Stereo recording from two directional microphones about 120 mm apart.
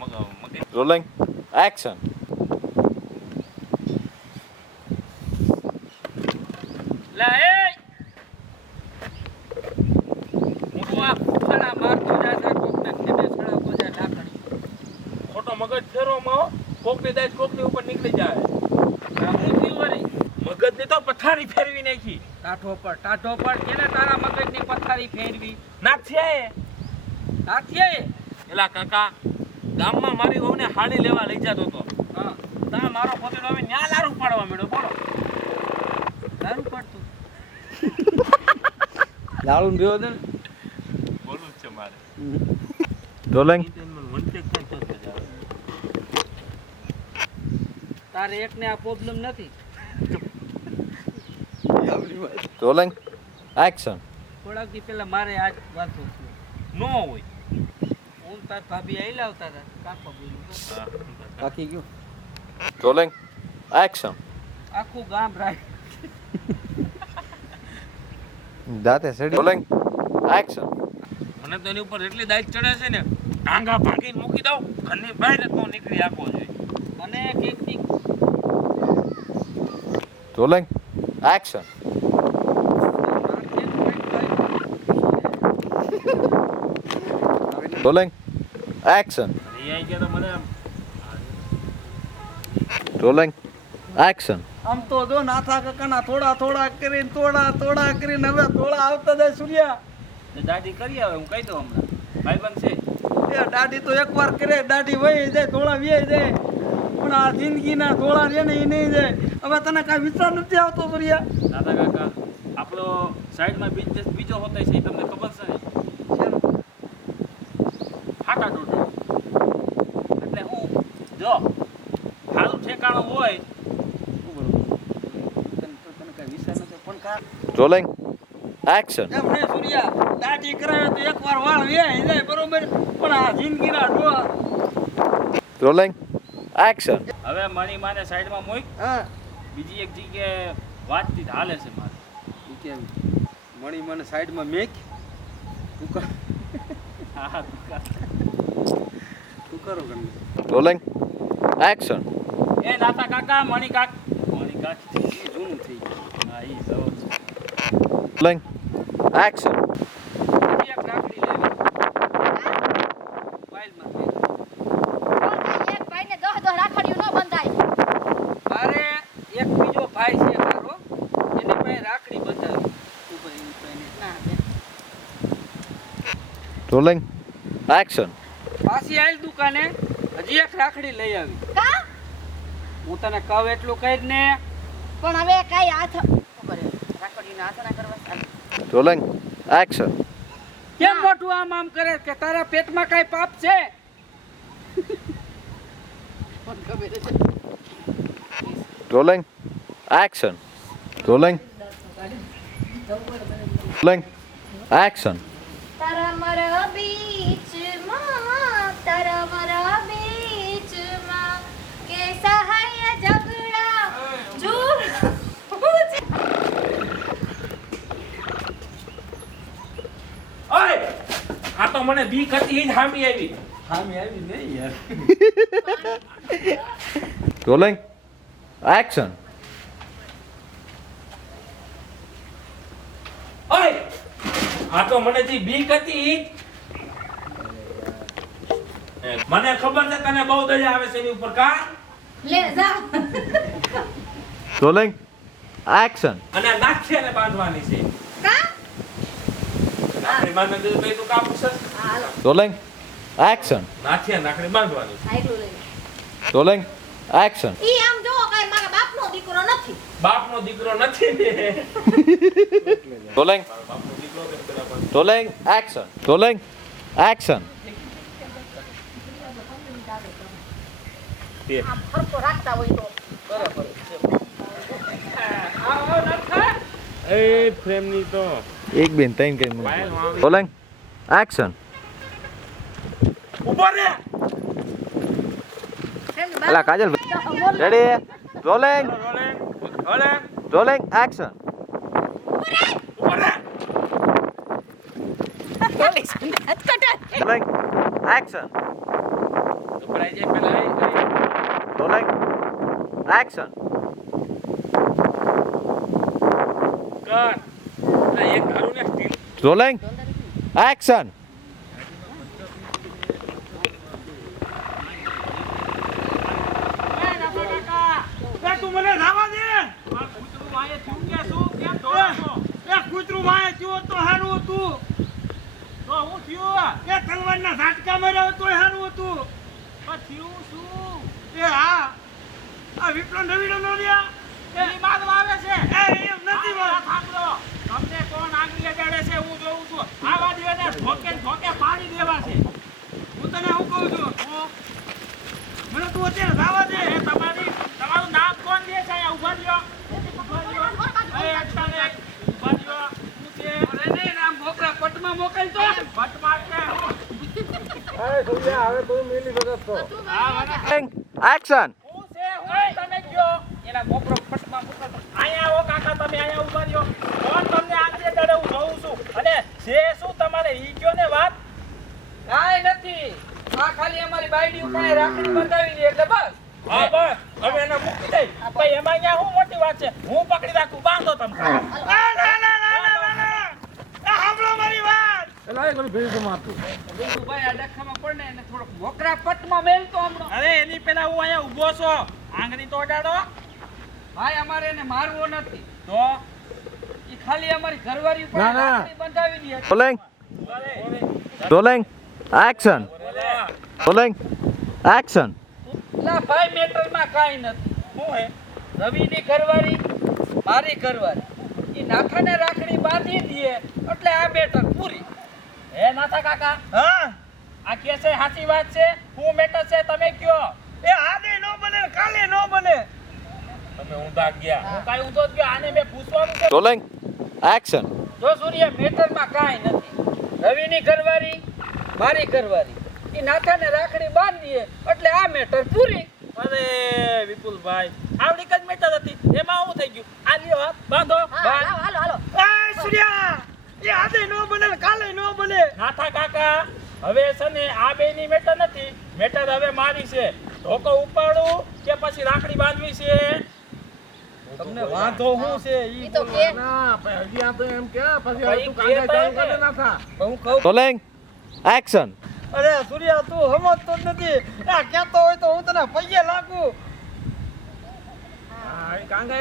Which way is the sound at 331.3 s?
5° right (ahead or behind).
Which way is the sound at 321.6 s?
10° right (ahead or behind).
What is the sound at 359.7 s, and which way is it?
Speech, 10° right (ahead or behind).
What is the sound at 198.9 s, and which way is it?
A man's voice, 5° right (ahead or behind).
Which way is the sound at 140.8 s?
15° right (ahead or behind).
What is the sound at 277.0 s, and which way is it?
Speech, 40° right (ahead or behind).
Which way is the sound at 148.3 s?
75° right (ahead or behind).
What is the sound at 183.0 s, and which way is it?
Speech, 10° right (ahead or behind).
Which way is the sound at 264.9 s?
15° right (ahead or behind).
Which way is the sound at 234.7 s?
20° right (ahead or behind).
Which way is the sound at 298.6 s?
20° right (ahead or behind).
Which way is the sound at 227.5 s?
5° right (ahead or behind).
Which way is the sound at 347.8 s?
10° right (ahead or behind).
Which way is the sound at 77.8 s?
60° right (ahead or behind).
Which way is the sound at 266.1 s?
5° right (ahead or behind).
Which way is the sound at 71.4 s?
10° right (ahead or behind).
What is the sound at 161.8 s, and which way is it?
Wind noise, 20° right (ahead or behind).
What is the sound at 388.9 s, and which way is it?
Speech, 10° right (ahead or behind).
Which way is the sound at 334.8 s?
10° right (ahead or behind).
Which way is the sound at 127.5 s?
5° right (ahead or behind).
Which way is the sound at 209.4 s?
5° right (ahead or behind).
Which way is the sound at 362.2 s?
15° right (ahead or behind).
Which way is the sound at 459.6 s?
55° right (ahead or behind).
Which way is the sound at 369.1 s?
10° right (ahead or behind).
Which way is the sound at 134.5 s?
50° left (ahead or behind).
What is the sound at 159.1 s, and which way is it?
Speech, 5° left (ahead or behind).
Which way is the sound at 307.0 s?
30° right (ahead or behind).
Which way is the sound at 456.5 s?
50° right (ahead or behind).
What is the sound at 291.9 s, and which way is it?
Cat, 15° right (ahead or behind).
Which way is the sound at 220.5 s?
15° right (ahead or behind).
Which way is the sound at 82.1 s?
45° right (ahead or behind).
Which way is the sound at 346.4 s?
10° right (ahead or behind).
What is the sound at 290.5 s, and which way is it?
Speech, 5° left (ahead or behind).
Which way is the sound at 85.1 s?
30° right (ahead or behind).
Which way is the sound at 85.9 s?
10° right (ahead or behind).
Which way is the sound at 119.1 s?
40° right (ahead or behind).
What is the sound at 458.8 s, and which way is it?
Speech, 65° right (ahead or behind).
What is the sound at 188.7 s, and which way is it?
A man's voice, 5° right (ahead or behind).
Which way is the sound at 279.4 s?
45° right (ahead or behind).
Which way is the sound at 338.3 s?
10° right (ahead or behind).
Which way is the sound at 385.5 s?
30° right (ahead or behind).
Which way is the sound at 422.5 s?
10° right (ahead or behind).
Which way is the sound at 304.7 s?
30° right (ahead or behind).